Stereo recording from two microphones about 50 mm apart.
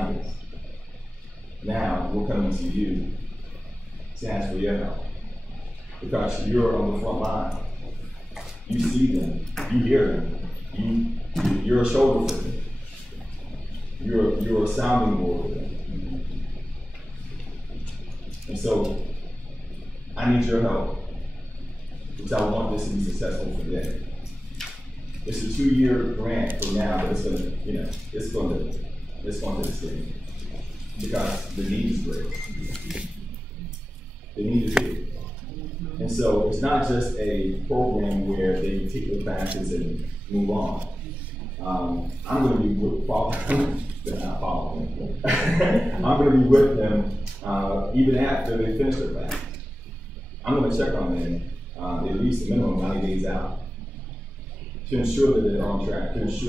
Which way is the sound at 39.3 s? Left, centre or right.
Right.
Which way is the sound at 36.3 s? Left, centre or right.
Centre.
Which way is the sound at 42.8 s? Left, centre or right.
Right.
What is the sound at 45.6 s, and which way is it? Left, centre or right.
A man's voice, centre.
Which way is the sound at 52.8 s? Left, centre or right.
Right.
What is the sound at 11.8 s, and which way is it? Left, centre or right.
Speech, centre.